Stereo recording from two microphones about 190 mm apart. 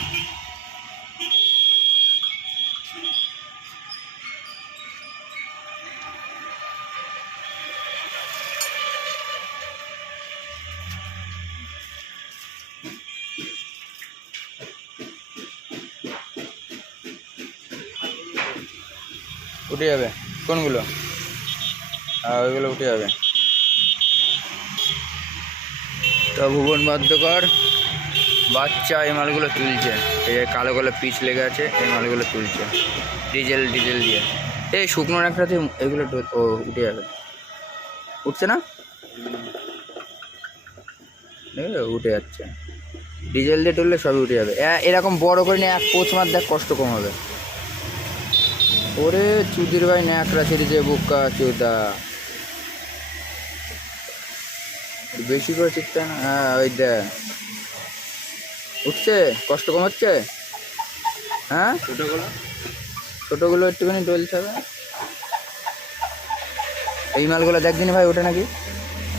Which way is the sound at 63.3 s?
20° left (ahead or behind).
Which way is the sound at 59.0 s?
20° left (ahead or behind).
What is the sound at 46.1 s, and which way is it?
Speech, 25° left (ahead or behind).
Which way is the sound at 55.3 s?
15° left (ahead or behind).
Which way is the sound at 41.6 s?
10° left (ahead or behind).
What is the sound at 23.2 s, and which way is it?
Fire alarm, 40° left (ahead or behind).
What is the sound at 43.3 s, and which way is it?
Speech, 10° left (ahead or behind).